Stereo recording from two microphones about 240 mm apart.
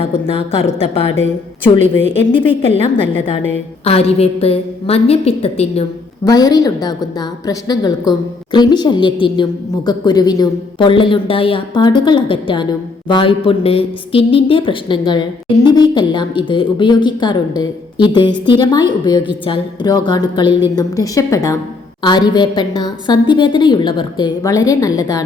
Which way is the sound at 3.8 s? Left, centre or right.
Left.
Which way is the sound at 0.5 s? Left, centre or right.
Left.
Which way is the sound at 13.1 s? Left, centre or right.
Left.